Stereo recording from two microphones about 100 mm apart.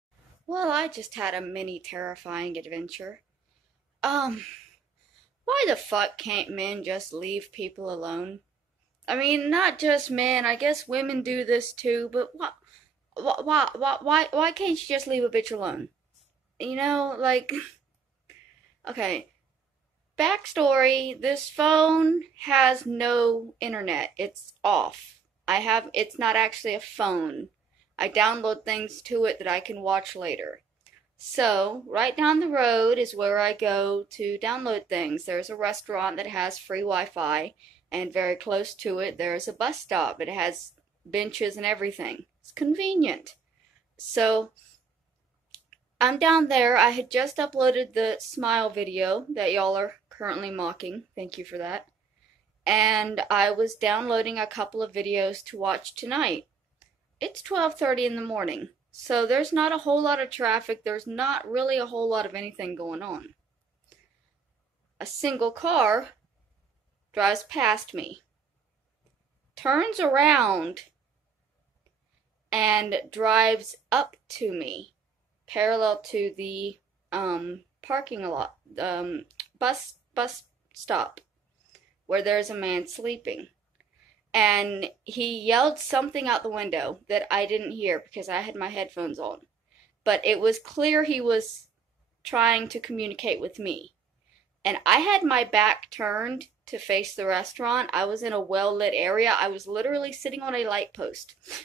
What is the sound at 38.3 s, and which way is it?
Speech, centre (ahead or behind).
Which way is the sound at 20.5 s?
Centre (ahead or behind).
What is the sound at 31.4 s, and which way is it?
Speech, centre (ahead or behind).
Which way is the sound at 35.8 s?
10° right (ahead or behind).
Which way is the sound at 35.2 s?
25° right (ahead or behind).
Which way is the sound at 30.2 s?
15° right (ahead or behind).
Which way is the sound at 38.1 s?
15° right (ahead or behind).